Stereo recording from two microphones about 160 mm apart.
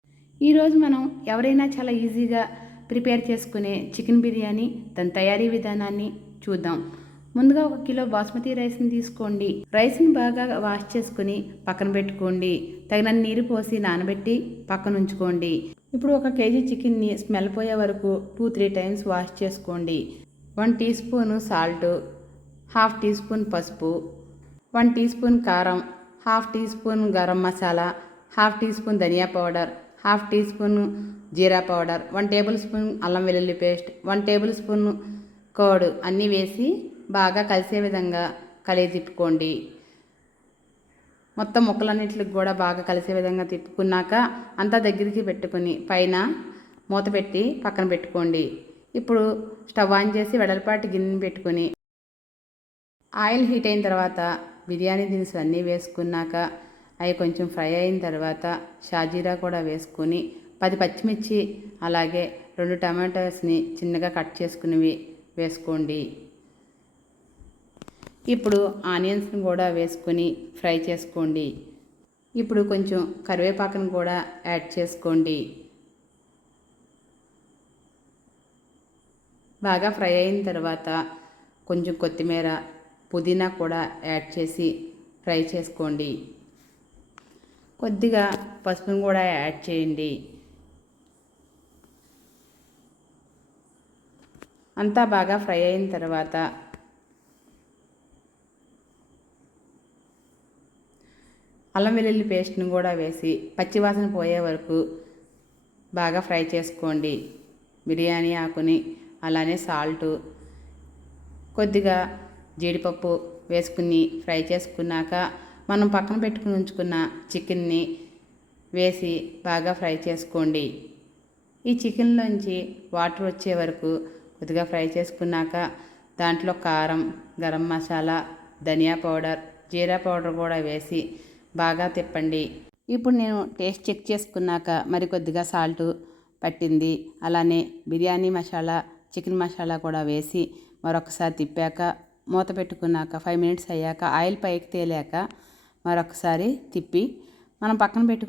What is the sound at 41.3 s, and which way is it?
Speech, 15° left (ahead or behind).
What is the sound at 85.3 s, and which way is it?
A woman's voice, 15° left (ahead or behind).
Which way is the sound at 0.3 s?
10° left (ahead or behind).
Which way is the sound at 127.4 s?
5° left (ahead or behind).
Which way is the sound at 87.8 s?
10° left (ahead or behind).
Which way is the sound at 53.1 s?
20° left (ahead or behind).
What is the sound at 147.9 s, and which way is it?
Speech, 30° right (ahead or behind).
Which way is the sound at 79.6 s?
15° left (ahead or behind).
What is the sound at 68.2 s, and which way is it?
A woman's voice, 10° left (ahead or behind).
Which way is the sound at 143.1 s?
5° left (ahead or behind).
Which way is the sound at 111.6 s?
10° left (ahead or behind).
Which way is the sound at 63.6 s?
10° left (ahead or behind).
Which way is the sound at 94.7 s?
10° left (ahead or behind).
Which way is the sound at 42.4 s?
15° left (ahead or behind).